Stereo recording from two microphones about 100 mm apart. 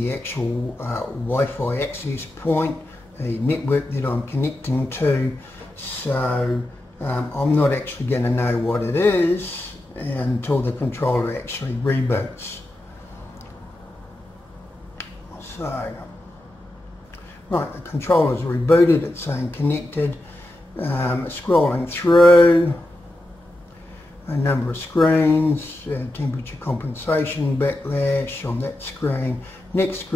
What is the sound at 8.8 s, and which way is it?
Speech, 25° left (ahead or behind).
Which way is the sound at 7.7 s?
25° left (ahead or behind).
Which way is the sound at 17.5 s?
25° left (ahead or behind).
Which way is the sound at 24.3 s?
20° left (ahead or behind).